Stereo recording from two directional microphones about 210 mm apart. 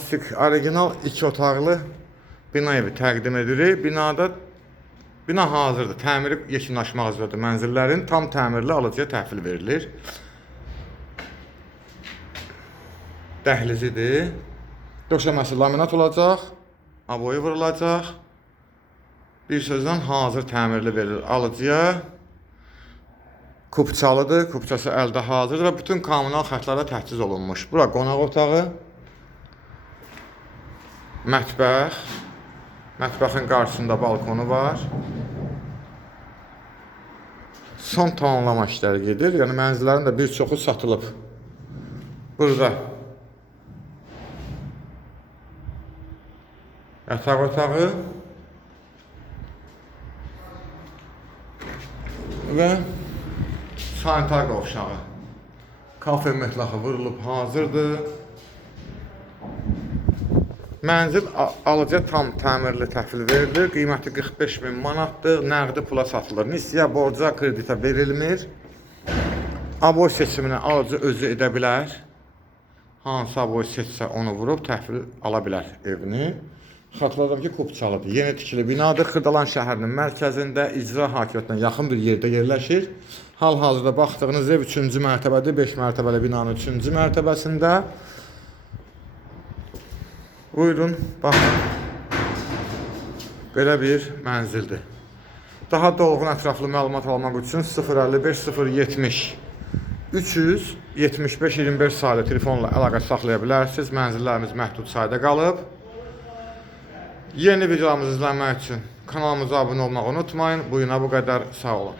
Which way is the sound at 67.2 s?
10° right (ahead or behind).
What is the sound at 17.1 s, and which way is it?
Speech, 10° right (ahead or behind).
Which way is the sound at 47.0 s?
10° right (ahead or behind).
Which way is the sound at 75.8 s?
25° right (ahead or behind).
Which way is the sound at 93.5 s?
10° right (ahead or behind).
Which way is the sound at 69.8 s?
15° right (ahead or behind).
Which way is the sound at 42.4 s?
10° right (ahead or behind).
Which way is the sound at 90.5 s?
10° right (ahead or behind).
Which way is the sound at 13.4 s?
5° right (ahead or behind).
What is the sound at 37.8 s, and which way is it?
Speech, 5° left (ahead or behind).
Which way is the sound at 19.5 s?
5° right (ahead or behind).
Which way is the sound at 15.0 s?
30° right (ahead or behind).